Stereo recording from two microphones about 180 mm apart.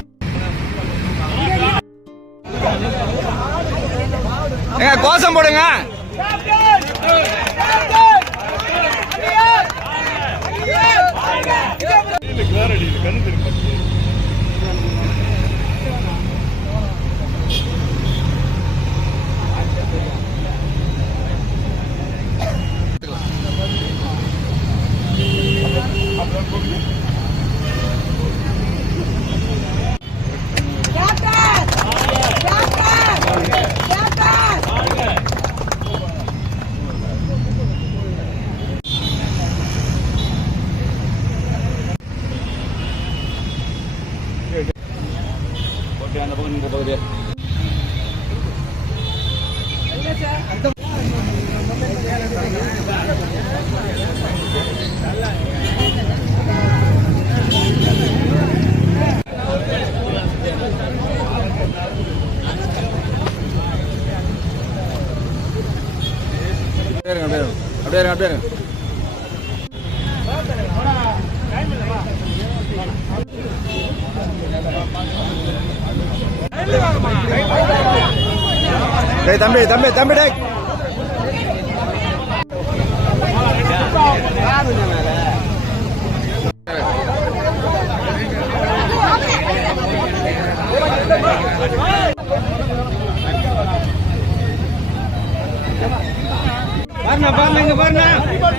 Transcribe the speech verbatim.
கோஷம் போடுங்க. அந்த பக்கம் நீங்க போகுது. அப்படியே அப்படியே தம்பி தம்பி தம்பி டேய் பாருங்க பாருங்க இங்க பாருங்க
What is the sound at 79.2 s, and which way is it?
Speech, 15° right (ahead or behind).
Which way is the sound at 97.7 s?
45° right (ahead or behind).